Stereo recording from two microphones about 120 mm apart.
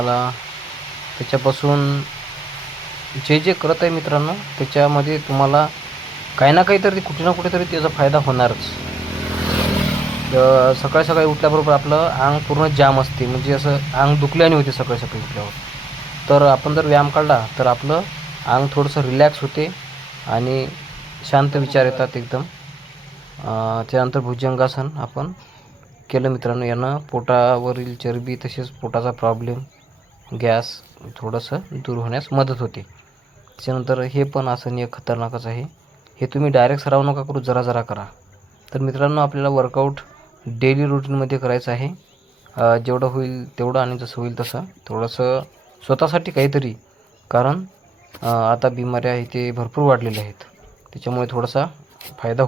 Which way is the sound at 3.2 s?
Centre (ahead or behind).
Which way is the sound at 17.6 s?
10° right (ahead or behind).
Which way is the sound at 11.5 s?
20° right (ahead or behind).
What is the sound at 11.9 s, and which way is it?
Speech, 10° right (ahead or behind).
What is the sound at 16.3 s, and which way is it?
Speech, 5° right (ahead or behind).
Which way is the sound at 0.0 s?
10° right (ahead or behind).